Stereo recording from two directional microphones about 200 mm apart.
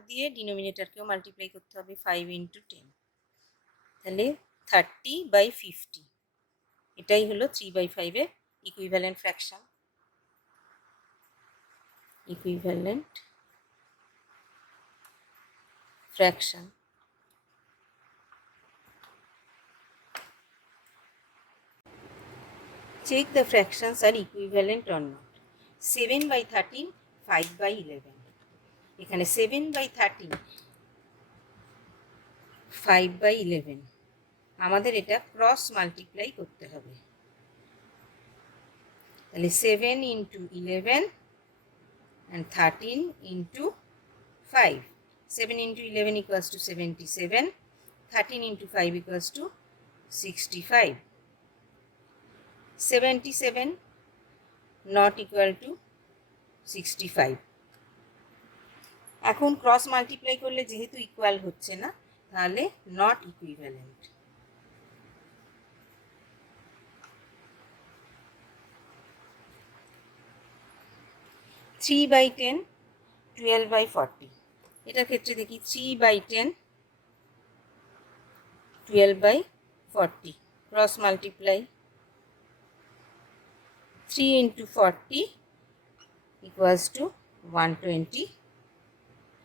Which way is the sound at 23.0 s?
40° left (ahead or behind).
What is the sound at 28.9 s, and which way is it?
A woman's voice, 35° left (ahead or behind).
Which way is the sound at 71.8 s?
Centre (ahead or behind).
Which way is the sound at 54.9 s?
40° left (ahead or behind).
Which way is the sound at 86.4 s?
15° left (ahead or behind).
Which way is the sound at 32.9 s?
45° left (ahead or behind).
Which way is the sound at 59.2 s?
20° left (ahead or behind).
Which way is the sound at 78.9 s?
25° left (ahead or behind).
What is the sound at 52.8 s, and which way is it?
A woman's voice, 40° left (ahead or behind).